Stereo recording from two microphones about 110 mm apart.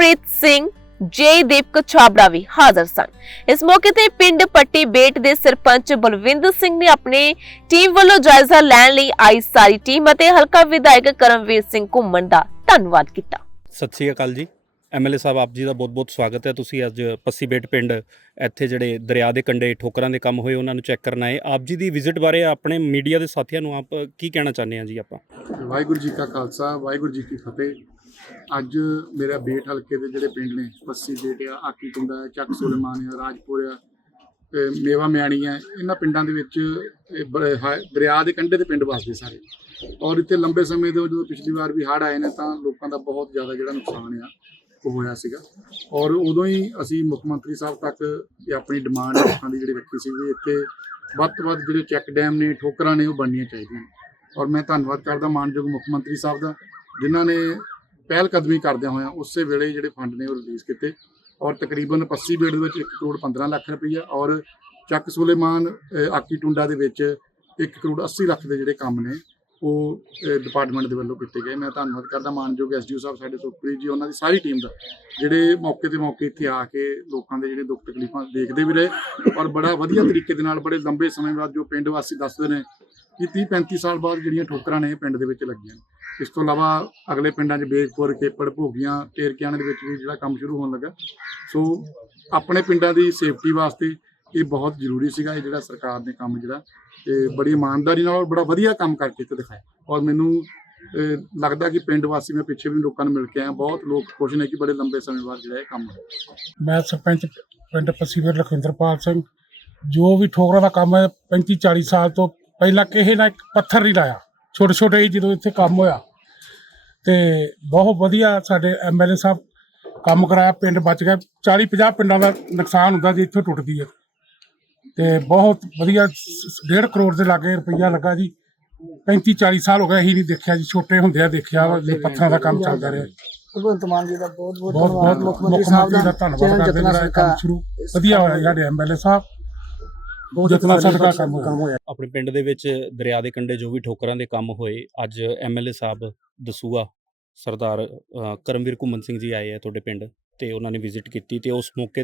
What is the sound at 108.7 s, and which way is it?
Speech, 55° right (ahead or behind).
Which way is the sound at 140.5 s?
55° right (ahead or behind).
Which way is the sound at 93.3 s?
40° right (ahead or behind).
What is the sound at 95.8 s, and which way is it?
Speech, 25° right (ahead or behind).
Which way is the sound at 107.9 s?
35° right (ahead or behind).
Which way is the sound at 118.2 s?
65° right (ahead or behind).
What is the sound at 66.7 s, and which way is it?
Speech, 25° right (ahead or behind).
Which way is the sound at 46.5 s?
55° right (ahead or behind).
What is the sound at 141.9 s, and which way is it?
Speech, 75° right (ahead or behind).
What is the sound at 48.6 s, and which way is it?
Speech, 30° right (ahead or behind).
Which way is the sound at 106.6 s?
55° right (ahead or behind).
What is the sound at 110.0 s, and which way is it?
Speech, 70° right (ahead or behind).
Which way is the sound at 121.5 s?
40° right (ahead or behind).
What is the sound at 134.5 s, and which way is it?
Speech, 20° right (ahead or behind).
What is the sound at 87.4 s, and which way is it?
Speech, 25° right (ahead or behind).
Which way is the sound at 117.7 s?
45° right (ahead or behind).